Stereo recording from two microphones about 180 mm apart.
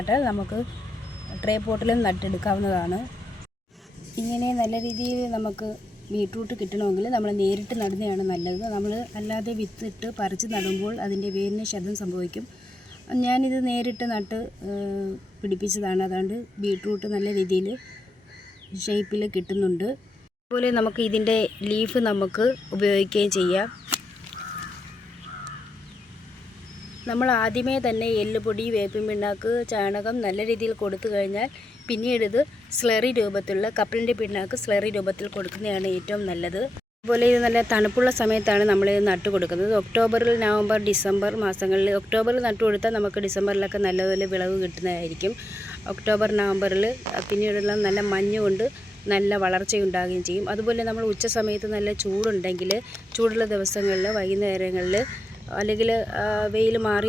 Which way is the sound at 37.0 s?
10° right (ahead or behind).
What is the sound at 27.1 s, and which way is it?
Speech, 5° left (ahead or behind).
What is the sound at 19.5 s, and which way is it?
Speech, 5° left (ahead or behind).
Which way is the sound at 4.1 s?
15° left (ahead or behind).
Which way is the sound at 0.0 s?
15° left (ahead or behind).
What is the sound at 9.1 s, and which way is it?
Speech, 5° left (ahead or behind).